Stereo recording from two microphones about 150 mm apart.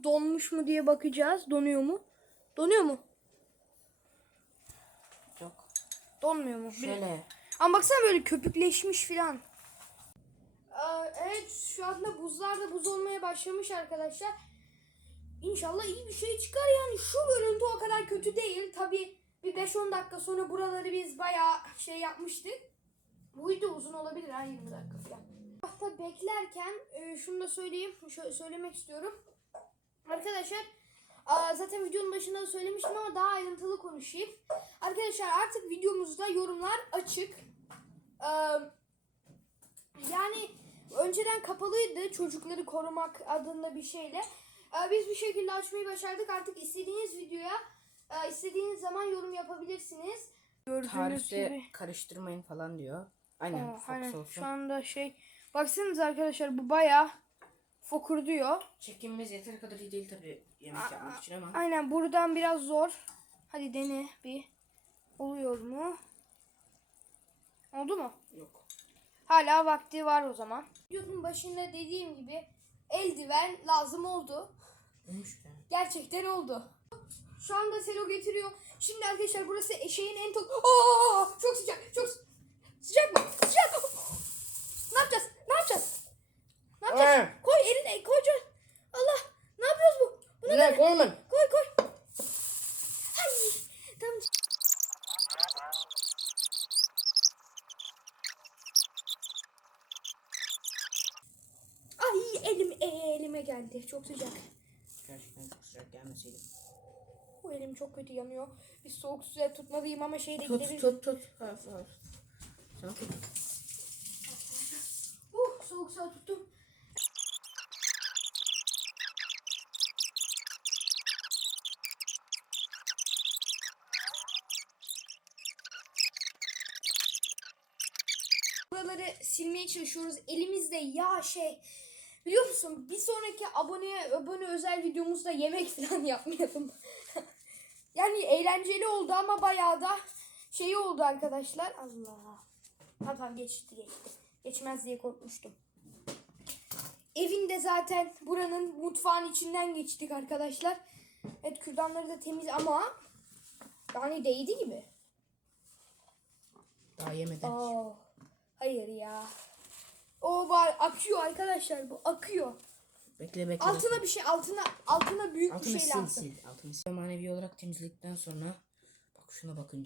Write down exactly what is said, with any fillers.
Donmuş mu diye bakacağız. Donuyor mu? Donuyor mu? Yok. Donmuyor mu? Şöyle. Ama baksana böyle köpükleşmiş filan. Evet, şu anda buzlar da buz olmaya başlamış arkadaşlar. İnşallah iyi bir şey çıkar yani. Şu görüntü o kadar kötü değil. Tabii bir beş on dakika sonra buraları biz bayağı şey yapmıştık. Bu video uzun olabilir ha, yirmi dakika falan. Hafta beklerken e, şunu da söyleyeyim, şöyle söylemek istiyorum. Arkadaşlar zaten videonun başında da söylemiştim ama daha ayrıntılı konuşayım. Arkadaşlar artık videomuzda yorumlar açık. Yani önceden kapalıydı, çocukları korumak adında bir şeyle. Biz bir şekilde açmayı başardık. Artık istediğiniz videoya istediğiniz zaman yorum yapabilirsiniz. Gördüğünüz Tarihte gibi karıştırmayın falan diyor. Aynen. Aa, aynen. Şu anda şey, baksanıza arkadaşlar, bu bayağı fokur diyor. Çekimimiz yeteri kadar iyi değil tabii yemek Aa, yapmak için ama. Aynen, buradan biraz zor. Hadi dene bir. Oluyor mu? Oldu mu? Yok. Hala vakti var o zaman. Videonun başında dediğim gibi eldiven lazım oldu. Gerçekten oldu. Şu anda Selo getiriyor. Şimdi arkadaşlar burası eşeğin en tok... Aa, çok sıcak. Çok sı sıcak mı? Sıcak. Ne yapacağız? Ne yapacağız? Ne yapacağız? Ee. Koy eline, koyacağız. Allah. Ne yapıyoruz bu? Bunu ne? Koy lan. Koy koy. Ay. Tamam. Ay elim elime geldi. Çok sıcak. Gerçekten çok sıcak gelmeseydi. Bu elim çok kötü yanıyor. Bir soğuk suya tutmalıyım ama şeyde tut, gidelim. Tut tut tut. Ha, sen tut. Uh, soğuk suya tuttum. Buraları silmeye çalışıyoruz. Elimizde yağ şey. Biliyor musun? Bir sonraki abone abone özel videomuzda yemek falan yapmayalım. Yani eğlenceli oldu ama bayağı da şey oldu arkadaşlar. Allah. Tamam geçti geçti. Geçmez diye korkmuştum. Evinde zaten buranın mutfağın içinden geçtik arkadaşlar. Evet, kürdanları da temiz ama yani değdi gibi. Daha yemeden. Oh, hayır ya. O var, akıyor arkadaşlar, bu akıyor. Bekle bekle. Altına bekle. bir şey, altına altına büyük altına bir şey sil, lazım. Sil, altını sil. Manevi olarak temizledikten sonra bak şuna bakın.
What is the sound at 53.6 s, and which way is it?
A woman's voice, 5° right (ahead or behind).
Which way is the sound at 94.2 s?
Centre (ahead or behind).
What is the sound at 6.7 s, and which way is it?
Speech, 10° right (ahead or behind).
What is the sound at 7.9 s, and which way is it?
A woman's voice, 15° right (ahead or behind).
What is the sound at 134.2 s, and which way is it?
A woman's voice, 5° left (ahead or behind).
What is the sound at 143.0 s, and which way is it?
A woman's voice, 20° left (ahead or behind).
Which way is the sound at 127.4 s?
Centre (ahead or behind).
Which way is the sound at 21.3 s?
15° left (ahead or behind).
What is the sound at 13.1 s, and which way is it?
A child's voice, 10° left (ahead or behind).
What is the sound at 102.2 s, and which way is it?
Giggle, 30° left (ahead or behind).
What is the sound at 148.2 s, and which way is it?
A woman's voice, 15° left (ahead or behind).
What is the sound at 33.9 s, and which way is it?
Speech, 10° left (ahead or behind).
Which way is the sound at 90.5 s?
Centre (ahead or behind).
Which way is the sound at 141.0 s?
10° left (ahead or behind).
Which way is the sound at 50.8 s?
25° right (ahead or behind).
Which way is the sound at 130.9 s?
50° left (ahead or behind).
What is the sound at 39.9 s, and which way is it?
Speech, 10° left (ahead or behind).